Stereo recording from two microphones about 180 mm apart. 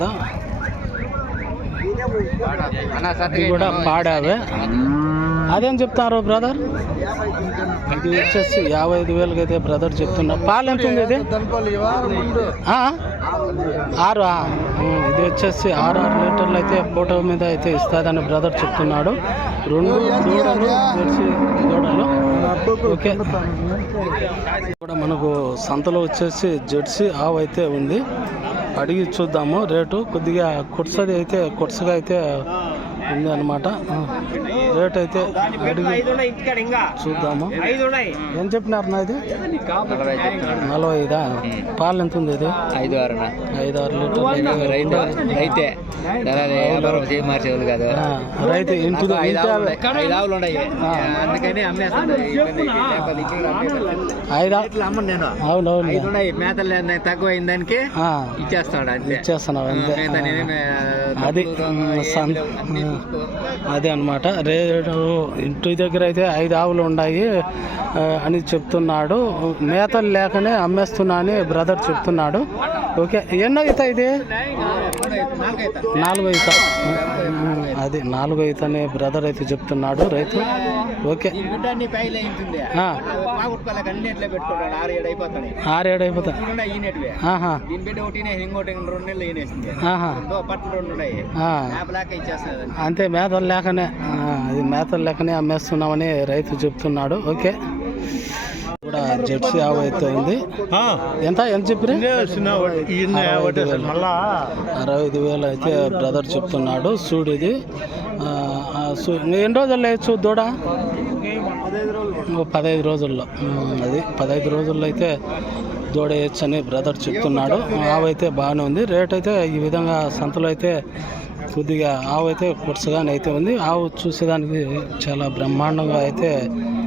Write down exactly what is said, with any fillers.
కూడా పాడావే. అదేం చెప్తారు బ్రదర్? ఇది వచ్చేసి యాభై ఐదు వేలకి అయితే బ్రదర్ చెప్తున్నా. పాలు ఎంత ఉంది ఇది? ఆరు. ఇది వచ్చేసి ఆరు ఆరు లీటర్లు అయితే ఫోటో మీద అయితే ఇస్తుందని బ్రదర్ చెప్తున్నాడు. రెండు దూడలు జెర్సీ దూడలు. ఓకే, కూడా మనకు సంతలో వచ్చేసి జెర్సీ ఆవు అయితే ఉంది. అడిగి చూద్దాము రేటు. కొద్దిగా కొట్సది అయితే కొట్సగా అయితే ఉంది అనమాట. రేట్ అయితే అడిగి చూద్దాము. ఏం చెప్పినారు నా? ఇది నలభై ఐదా? పాలు ఎంత ఉంది ఇది? ఐదు ఆరు ఐదు ఆరు లీటర్. రైతే రైతు ఇంటికి అవునవును మేతలు తక్కువైన దానికి ఇచ్చేస్తాడు. ఇచ్చేస్తున్నావు అంతే. అది అదే అనమాట. రేటు ఇంటి దగ్గర అయితే ఐదు ఆవులు ఉన్నాయి అని చెప్తున్నాడు. మేతలు లేకనే అమ్మేస్తున్నా అని బ్రదర్ చెప్తున్నాడు. ఓకే, ఎన్నో అవుతా ఇది? నాలుగు అవుతా. అది నాలుగు అవుతానే బ్రదర్ అయితే చెప్తున్నాడు రైతు. ఓకే, ఆరేడు అయిపోతా. అంతే, మేతలు లేకనే అది మేతలు లేకనే అమ్మేస్తున్నామని రైతు చెప్తున్నాడు. ఓకే, కూడా జెర్సీ ఆవు అయితే ఉంది. ఎంత ఎంత చెప్పి? అరవై ఐదు వేలు అయితే బ్రదర్ చెప్తున్నాడు. చూడు ఇది ఎన్ని రోజుల్లో వేయచ్చు దూడ? పదహైదు రోజుల్లో. అది పదహైదు రోజుల్లో అయితే దూడ వేయచ్చు అని బ్రదర్ చెప్తున్నాడు. ఆవు అయితే బాగానే ఉంది. రేట్ అయితే ఈ విధంగా సంతలో అయితే కొద్దిగా ఆవు అయితే కొరసగానే అయితే ఉంది. ఆవు చూసేదానికి చాలా బ్రహ్మాండంగా అయితే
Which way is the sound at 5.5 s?
25° left (ahead or behind).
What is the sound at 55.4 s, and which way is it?
Speech, 40° left (ahead or behind).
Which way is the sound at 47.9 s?
10° left (ahead or behind).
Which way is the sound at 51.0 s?
90° left.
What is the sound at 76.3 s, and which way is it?
Speech, centre (ahead or behind).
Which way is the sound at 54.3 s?
25° left (ahead or behind).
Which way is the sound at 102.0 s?
55° left (ahead or behind).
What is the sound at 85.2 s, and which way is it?
A man's voice, 30° left (ahead or behind).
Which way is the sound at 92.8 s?
25° left (ahead or behind).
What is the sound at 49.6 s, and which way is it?
Speech, 70° left (ahead or behind).